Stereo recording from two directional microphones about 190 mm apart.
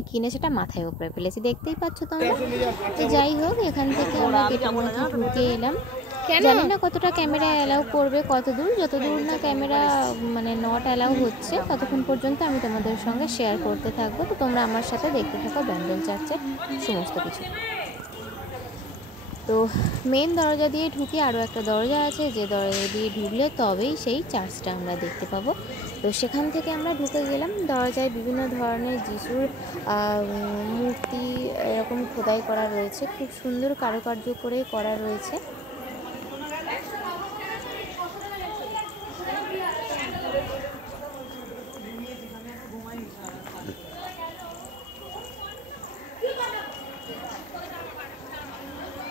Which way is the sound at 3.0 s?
20° left (ahead or behind).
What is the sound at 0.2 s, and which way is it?
Speech, 25° left (ahead or behind).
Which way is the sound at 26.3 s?
20° left (ahead or behind).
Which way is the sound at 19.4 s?
25° left (ahead or behind).